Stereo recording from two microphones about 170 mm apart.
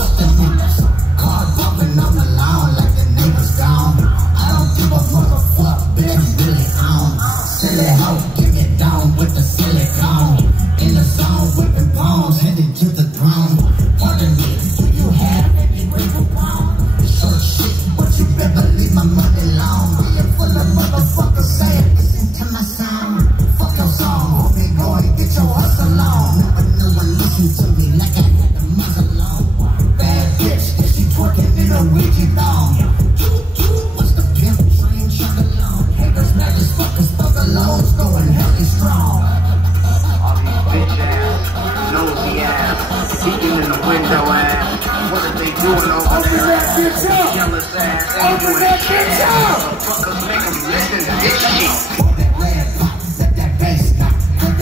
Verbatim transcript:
Car pumping on the lawn like the neighbors gone. I don't give a motherfuck, bitch, I'm really on. Silly hoe, give it down with the silicone. In the zone, whipping palms, headed to the throne. Pardon me, do you have any wiggle pound? Short shit, but you better leave my money long. Being full of motherfuckers saying, listen to my sound. Fuck your song, homie, go and get your hustle on. Never no one listen to me like I had the muzzle on. Bad bitch, that she twerking in a Ouija thong. What's the pimp train chug along? Haters mad as fuckers, thug the loads going hella strong. All these bitch ass, nosy ass, peeking in the window ass. What are they doing over Open there? That bitch up! Jealous ass, ain't Open doing that shit. Bitch up! Motherfuckers make them listen to this shit.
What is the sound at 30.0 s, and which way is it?
Music, 35° right (ahead or behind).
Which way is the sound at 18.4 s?
25° right (ahead or behind).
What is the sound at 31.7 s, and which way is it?
Music, 35° right (ahead or behind).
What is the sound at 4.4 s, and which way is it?
Music, 25° right (ahead or behind).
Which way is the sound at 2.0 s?
25° right (ahead or behind).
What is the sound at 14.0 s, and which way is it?
Music, 35° right (ahead or behind).